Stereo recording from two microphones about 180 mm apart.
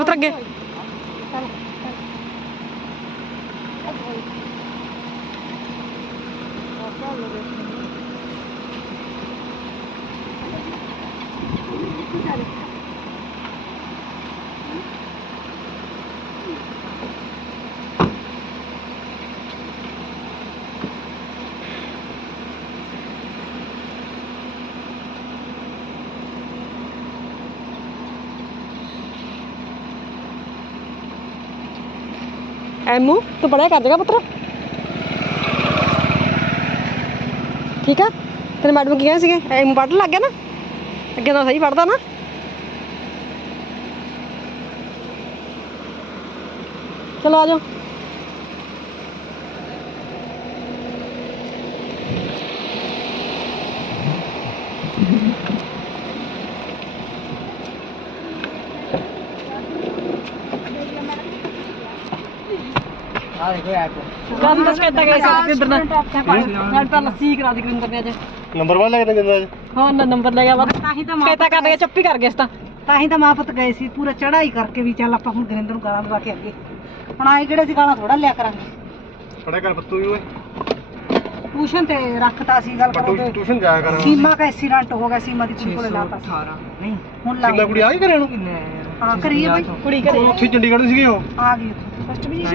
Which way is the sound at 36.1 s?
45° right (ahead or behind).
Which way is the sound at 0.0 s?
Centre (ahead or behind).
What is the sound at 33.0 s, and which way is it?
Speech, 30° left (ahead or behind).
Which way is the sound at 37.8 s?
20° left (ahead or behind).